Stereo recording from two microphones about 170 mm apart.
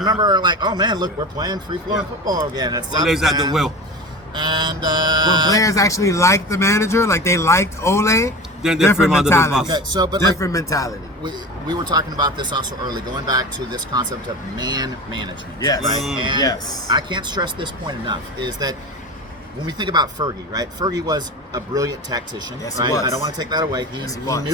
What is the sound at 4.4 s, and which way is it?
A man's voice, 25° right (ahead or behind).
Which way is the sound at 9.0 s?
5° right (ahead or behind).